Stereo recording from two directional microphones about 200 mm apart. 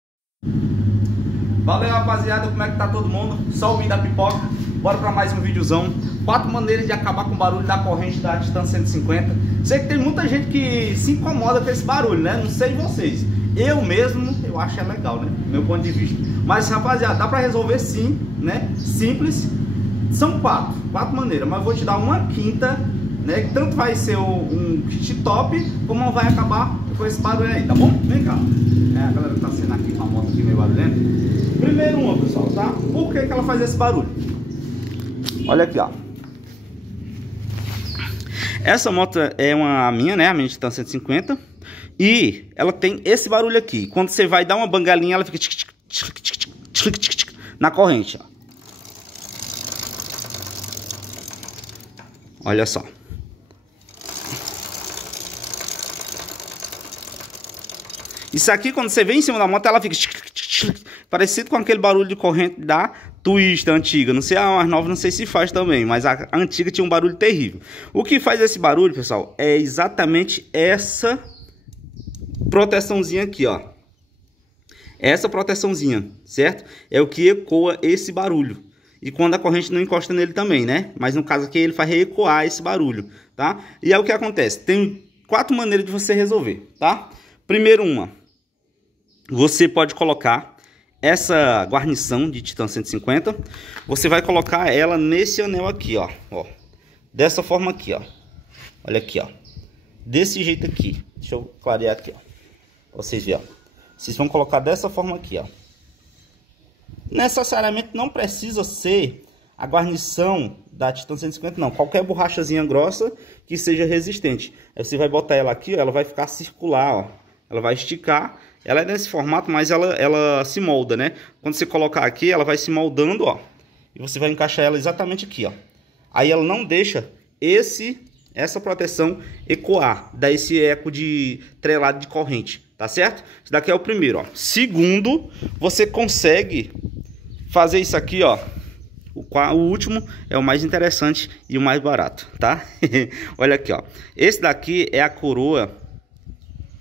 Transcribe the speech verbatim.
Valeu, rapaziada, como é que tá todo mundo? Só o Minho da Pipoca. Bora pra mais um videozão. Quatro maneiras de acabar com o barulho da corrente da Titan cento e cinquenta. Sei que tem muita gente que se incomoda com esse barulho, né? Não sei vocês. Eu mesmo, eu acho é legal, né? Meu ponto de vista. Mas, rapaziada, dá pra resolver sim, né? Simples. São quatro, quatro maneiras. Mas eu vou te dar uma quinta, né? Que tanto vai ser um kit top, como vai acabar com esse barulho aí, tá bom? Vem cá. É, a galera tá sendo aqui com a moto aqui meio barulhenta. Primeiro uma, pessoal, tá? Por que que ela faz esse barulho? Olha aqui, ó. Essa moto é uma minha, né? A minha Titan cento e cinquenta. E ela tem esse barulho aqui. Quando você vai dar uma bangalinha, ela fica na corrente, ó. Olha só. Isso aqui, quando você vem em cima da moto, ela fica parecido com aquele barulho de corrente da Twister antiga. Não sei, a mais nova não sei se faz também, mas a antiga tinha um barulho terrível. O que faz esse barulho, pessoal, é exatamente essa proteçãozinha aqui, ó. Essa proteçãozinha, certo? É o que ecoa esse barulho. E quando a corrente não encosta nele também, né? Mas no caso aqui ele faz reecoar esse barulho, tá? E é o que acontece. Tem quatro maneiras de você resolver, tá? Primeiro uma, você pode colocar essa guarnição de Titan cento e cinquenta. Você vai colocar ela nesse anel aqui, ó. ó. Dessa forma aqui, ó. Olha aqui, ó. Desse jeito aqui. Deixa eu clarear aqui, ó. Vocês verem, ó. Vocês vão colocar dessa forma aqui, ó. Necessariamente não precisa ser a guarnição da Titan cento e cinquenta, não. Qualquer borrachazinha grossa que seja resistente. Aí você vai botar ela aqui, ó. Ela vai ficar circular, ó. Ela vai esticar. Ela é nesse formato, mas ela, ela se molda, né? Quando você colocar aqui, ela vai se moldando, ó. E você vai encaixar ela exatamente aqui, ó. Aí ela não deixa esse, essa proteção ecoar. Dá esse eco de trelado de corrente, tá certo? Esse daqui é o primeiro, ó. Segundo, você consegue fazer isso aqui, ó. O, o último é o mais interessante e o mais barato, tá? Olha aqui, ó. Esse daqui é a coroa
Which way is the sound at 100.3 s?
20° right (ahead or behind).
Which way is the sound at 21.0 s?
5° right (ahead or behind).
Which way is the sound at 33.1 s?
10° right (ahead or behind).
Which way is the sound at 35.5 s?
15° right (ahead or behind).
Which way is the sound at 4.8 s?
10° right (ahead or behind).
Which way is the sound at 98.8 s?
25° right (ahead or behind).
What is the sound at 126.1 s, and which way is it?
A man's voice, 20° right (ahead or behind).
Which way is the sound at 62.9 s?
5° right (ahead or behind).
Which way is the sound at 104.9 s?
15° right (ahead or behind).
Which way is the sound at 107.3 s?
25° right (ahead or behind).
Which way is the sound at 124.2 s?
20° right (ahead or behind).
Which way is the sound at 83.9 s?
Centre (ahead or behind).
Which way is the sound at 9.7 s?
5° right (ahead or behind).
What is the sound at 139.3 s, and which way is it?
A man's voice, 10° right (ahead or behind).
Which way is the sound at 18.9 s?
5° right (ahead or behind).